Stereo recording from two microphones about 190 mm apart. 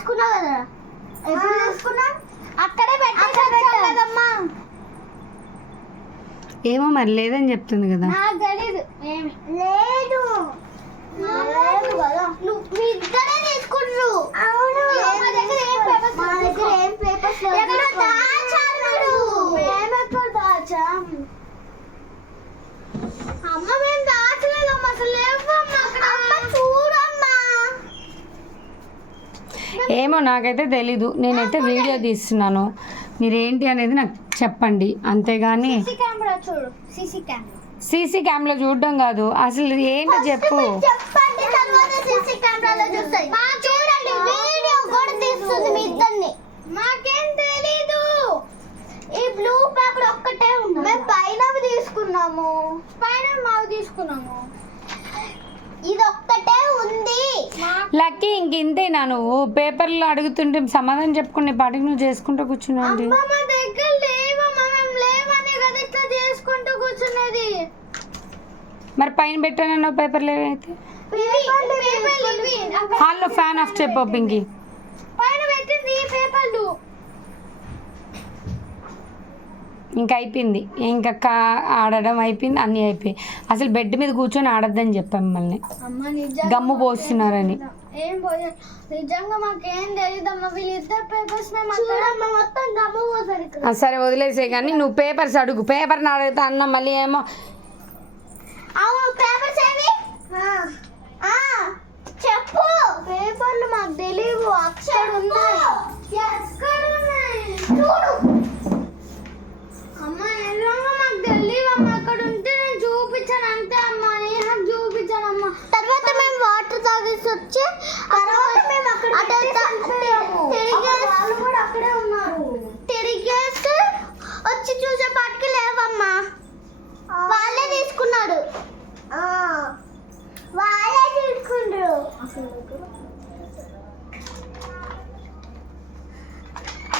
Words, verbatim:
తీసుకున్నావు కదా, ఎప్పుడు తీసుకున్నా? అక్కడే పెట్టామ్మా. ఏమో మరి లేదని చెప్తుంది కదా. నాకు తెలీదు ఏమి లేదు. మీ ఇద్దరే తీసుకుంటారు. అవును, మా దగ్గర ఏం పేపర్స్ మా దగ్గర ఏం పేపర్స్ ఎక్కడ దాచారు? మేము ఎక్కడ దాచాం అమ్మ? మేము దాచలేదమ్మా, అసలు లేవమ్మా అక్కడ. అమ్మ చూడమ్మా. ఏమో నాకైతే తెలీదు. నేనైతే వీడియో తీస్తున్నాను, మీరేంటి అనేది నాకు చెప్పండి అంతేగాని. సీసీ కెమెరా చూడు. సీసీ కెమెరా సీసీ కెమెరా చూడడం కాదు, అసలు ఏంటో చెప్పు. చెప్పండి తర్వాత సీసీ కెమెరాలో చూస్తాయి. మా చూడండి వీడియో కూడా తీస్తుంది మీ ఇద్దరిని. మాకేం తెలీదు. ఈ బ్లూ పేపర్ ఒక్కటే ఉంది. మేము పైనవి తీసుకున్నాము, పైన మావి తీసుకున్నాము. ఇది ఒక్కటే ఉంది. లక్కీ ఇంక ఇంతేనా? నువ్వు పేపర్లు అడుగుతుంటే సమాధానం చెప్పుకునే పాటికి నువ్వు చేసుకుంటూ కూర్చున్నావు. మా దగ్గర లేవమ్మా, మేము లేవనే కదా ఇట్లా చేసుకుంటూ కూర్చున్నది. మరి పైన పెట్టానన్నావు పేపర్ లేవైతే. హాల్లో ఫ్యాన్ ఆఫ్ చెప్పు పింకి. పైన పెట్టింది ఈ పేపర్లు. ఇంకా అయిపోయింది, ఇంకా ఆడడం అయిపోయింది, అన్నీ అయిపోయి. అసలు బెడ్ మీద కూర్చొని ఆడద్దని చెప్పాం మిమ్మల్ని, గమ్ము పోస్తున్నారని. ఏం పోయి నిజంగా మాకేం తెలియదమ్మా. వీళ్ళిద్దరు పేపర్స్ మొత్తం గమ్ము పోతారు. సరే వదిలేసే కానీ నువ్వు పేపర్స్ అడుగు. పేపర్ని అడుగుతా అన్న మళ్ళీ ఏమో. అవును పేపర్స్ ఏవి చెప్పు. పేపర్లు మాకు తెలియవు. అక్షర ఉన్నాయి. ఎక్కడ ఉన్నాయి చూడు. అమ్మ ఎలాగో మాకు తెలియవమ్మా. అక్కడ ఉంటే నేను చూపించాను అంతే అమ్మా. నేను చూపించానమ్మా. తర్వాత మేము వాటర్ తాగేసి వచ్చి తర్వాత మేము అక్కడ కూడా అక్కడే ఉన్నారు. తిరిగేసి వచ్చి చూసే పాటికి లేవమ్మా. వాళ్ళే తీసుకున్నాడు. వాళ్ళే తీసుకుంటారు.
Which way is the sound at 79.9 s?
30° left (ahead or behind).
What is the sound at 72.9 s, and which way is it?
A woman's voice, 35° left (ahead or behind).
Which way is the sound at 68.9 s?
30° left (ahead or behind).